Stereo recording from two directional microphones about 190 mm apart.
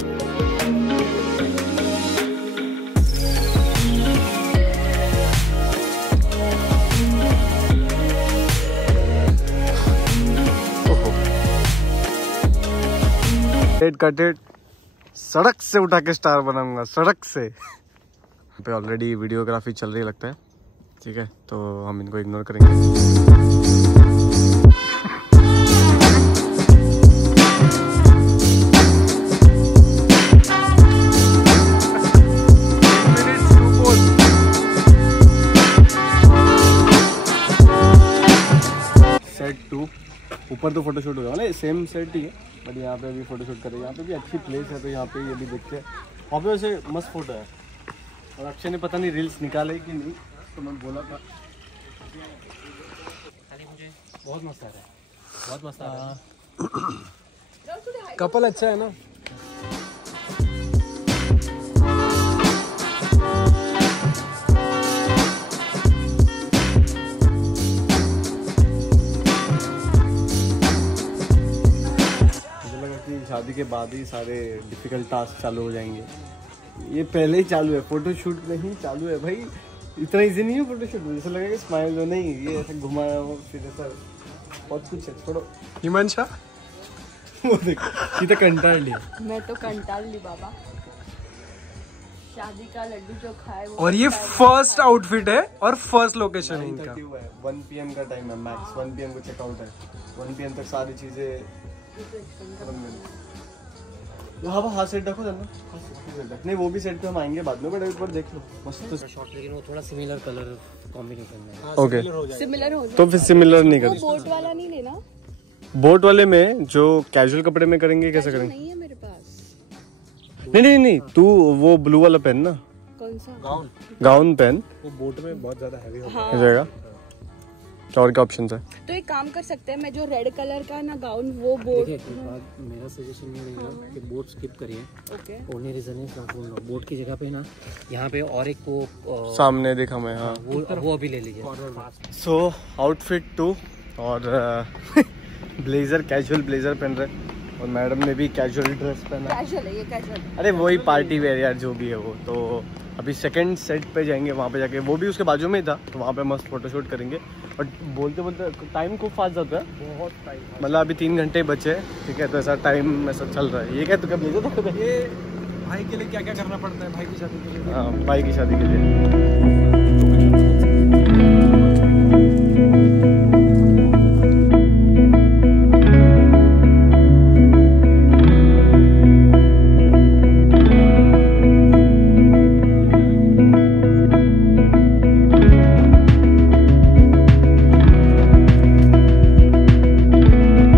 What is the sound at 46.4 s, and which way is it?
Speech, 10° left (ahead or behind).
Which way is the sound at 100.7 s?
20° right (ahead or behind).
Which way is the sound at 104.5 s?
20° right (ahead or behind).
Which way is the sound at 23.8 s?
Centre (ahead or behind).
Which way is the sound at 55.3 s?
5° left (ahead or behind).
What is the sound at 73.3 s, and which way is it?
Speech, 10° right (ahead or behind).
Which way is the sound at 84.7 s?
20° right (ahead or behind).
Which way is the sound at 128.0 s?
20° right (ahead or behind).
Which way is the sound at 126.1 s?
30° right (ahead or behind).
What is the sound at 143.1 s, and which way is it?
Speech, 5° right (ahead or behind).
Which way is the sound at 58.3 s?
20° left (ahead or behind).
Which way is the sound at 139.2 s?
25° right (ahead or behind).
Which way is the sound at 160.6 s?
Centre (ahead or behind).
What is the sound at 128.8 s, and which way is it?
A woman's voice, 55° right (ahead or behind).